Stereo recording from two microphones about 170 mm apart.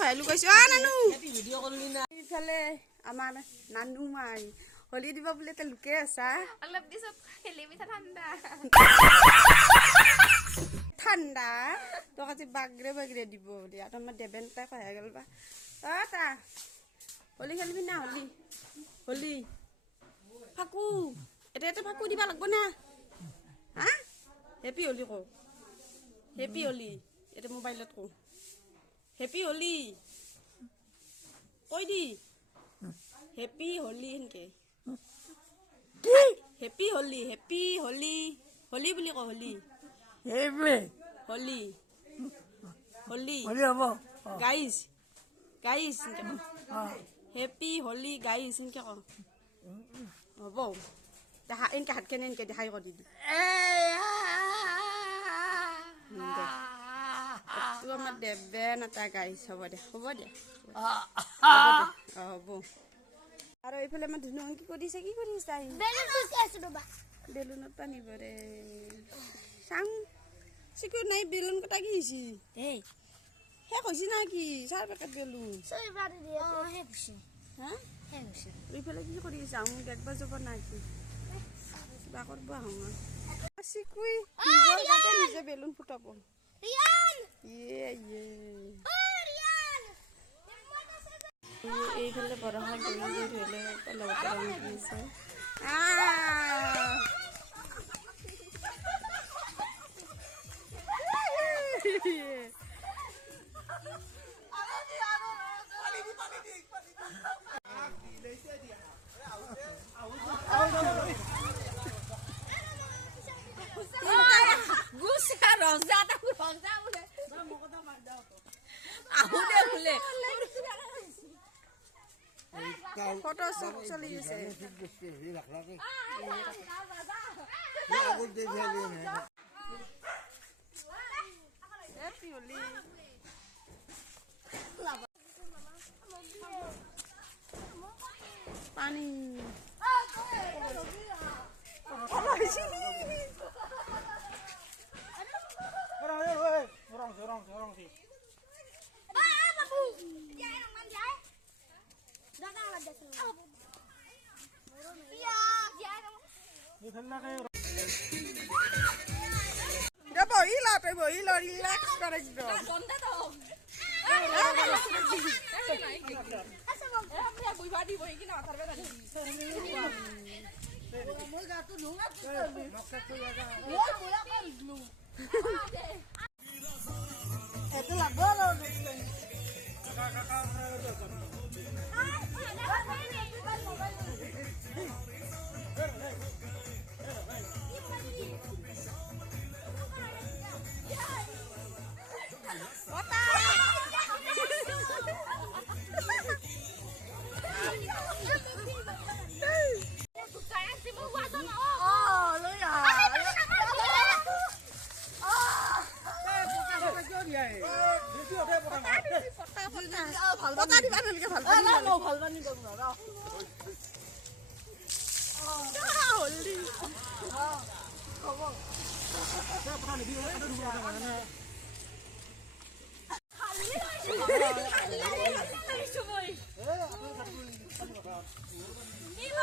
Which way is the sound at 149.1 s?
75° left (ahead or behind).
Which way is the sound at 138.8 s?
25° left (ahead or behind).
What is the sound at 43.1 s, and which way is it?
Speech, 35° left (ahead or behind).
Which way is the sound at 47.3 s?
35° left (ahead or behind).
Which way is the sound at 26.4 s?
30° left (ahead or behind).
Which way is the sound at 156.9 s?
15° right (ahead or behind).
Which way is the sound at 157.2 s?
5° right (ahead or behind).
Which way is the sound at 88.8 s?
70° right (ahead or behind).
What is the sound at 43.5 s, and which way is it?
Speech, 15° left (ahead or behind).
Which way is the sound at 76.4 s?
75° left (ahead or behind).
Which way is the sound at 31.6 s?
35° left (ahead or behind).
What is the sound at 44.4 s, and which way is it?
Speech, 35° left (ahead or behind).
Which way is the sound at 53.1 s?
5° right (ahead or behind).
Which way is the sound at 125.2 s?
75° left (ahead or behind).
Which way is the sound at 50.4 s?
25° left (ahead or behind).